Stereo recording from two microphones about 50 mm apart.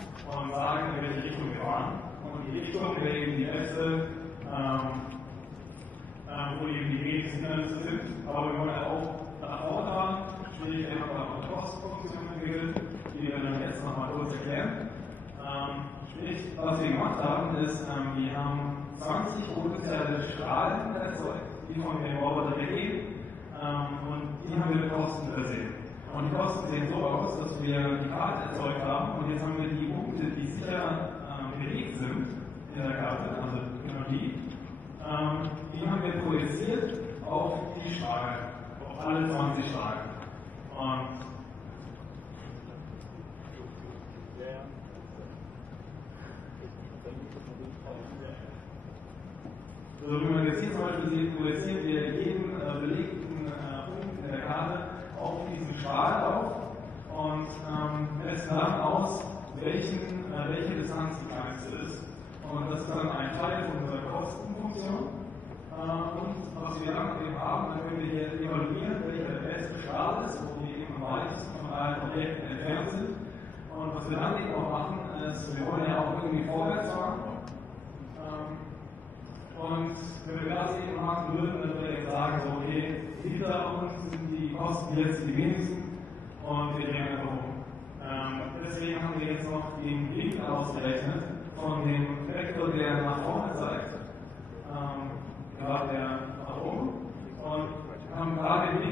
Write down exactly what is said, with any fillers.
und sagen, in welche Richtung wir fahren. Und die Richtung wäre eben die erste, ähm, ähm, wo eben die wenigsten Hindernisse sind. Aber wir wollen ja auch nach vorne fahren, sprich einfach nach Kostenfunktion entwickelt, die wir dann jetzt nochmal kurz erklären. Ähm, sprich, was wir gemacht haben, ist, ähm, wir haben zwanzig potenzielle Strahlen erzeugt, die von dem Roboter weggehen, ähm, und die haben wir mit Kosten versehen. Und die Kosten sehen so aus, dass wir die Karte erzeugt haben und jetzt haben wir die Punkte, die sicher ähm, belegt sind in der Karte, also genau die, ähm, die haben wir projiziert auf die Strahlen, auf alle zwanzig Strahlen. Und so wie man jetzt hier zum Beispiel sieht, projizieren wir jeden äh, belegten äh, Punkt in der Karte auf diesen Strahl auf und ähm, messen dann aus, welchen, äh, welche Distanz die kleinste ist. Und das ist dann ein Teil von unserer Kostenfunktion. Äh, und was wir dann eben haben, dann können wir hier evaluieren, welcher der beste Strahl ist, wo wir eben am weitesten von allen Objekten entfernt sind. Und was wir dann eben auch machen, ist, wir wollen ja auch irgendwie vorwärts fahren. Und wenn wir das eben machen würden, dann würde ich sagen, so, okay, hinter uns sind die Kosten jetzt die wenigsten und wir drehen einfach um. Ähm, deswegen haben wir jetzt noch den Winkel ausgerechnet von dem Vektor, der nach vorne zeigt, ähm, gerade der nach oben, und haben gerade den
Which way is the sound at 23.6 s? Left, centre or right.
Left.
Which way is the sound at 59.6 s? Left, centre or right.
Left.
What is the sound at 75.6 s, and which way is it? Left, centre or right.
Chant, left.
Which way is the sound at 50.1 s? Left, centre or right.
Left.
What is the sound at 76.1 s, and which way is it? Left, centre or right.
A man's voice, left.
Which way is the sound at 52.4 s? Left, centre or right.
Left.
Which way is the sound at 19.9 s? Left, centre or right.
Left.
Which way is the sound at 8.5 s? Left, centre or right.
Left.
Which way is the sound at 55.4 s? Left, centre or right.
Left.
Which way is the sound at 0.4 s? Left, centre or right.
Left.